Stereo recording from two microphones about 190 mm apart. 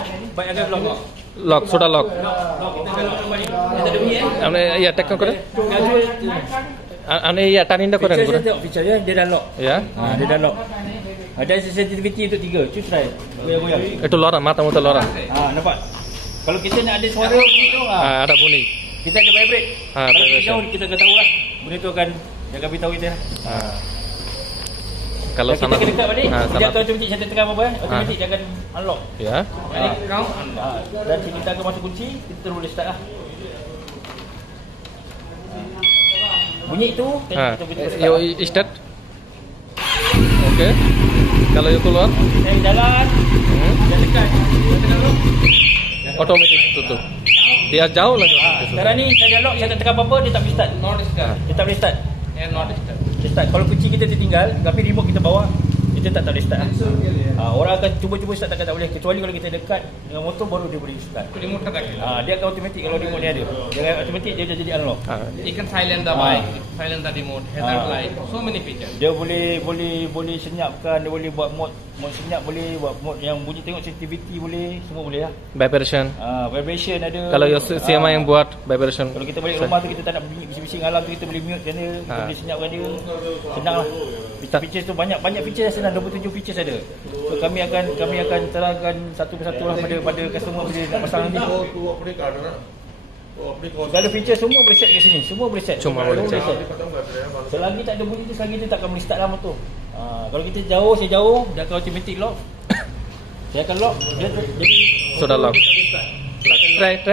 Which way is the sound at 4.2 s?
Centre (ahead or behind).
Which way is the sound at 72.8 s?
10° right (ahead or behind).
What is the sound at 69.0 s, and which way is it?
A man's voice, 15° right (ahead or behind).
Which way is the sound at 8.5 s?
65° right (ahead or behind).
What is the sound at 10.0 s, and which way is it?
A man's voice, 65° right (ahead or behind).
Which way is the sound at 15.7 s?
60° right (ahead or behind).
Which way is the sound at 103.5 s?
20° right (ahead or behind).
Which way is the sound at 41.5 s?
5° right (ahead or behind).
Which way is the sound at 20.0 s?
5° right (ahead or behind).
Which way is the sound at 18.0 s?
5° right (ahead or behind).